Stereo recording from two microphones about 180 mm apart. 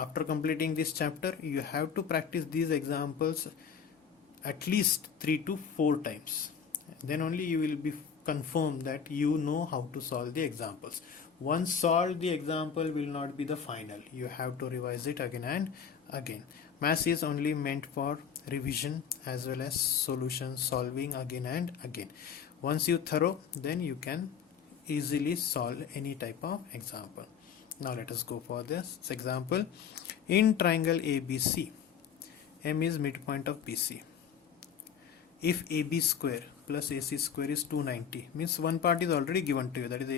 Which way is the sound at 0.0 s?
55° left (ahead or behind).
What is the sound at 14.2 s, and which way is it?
Speech, 55° left (ahead or behind).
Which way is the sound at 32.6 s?
60° left (ahead or behind).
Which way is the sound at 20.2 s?
60° left (ahead or behind).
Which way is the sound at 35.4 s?
60° left (ahead or behind).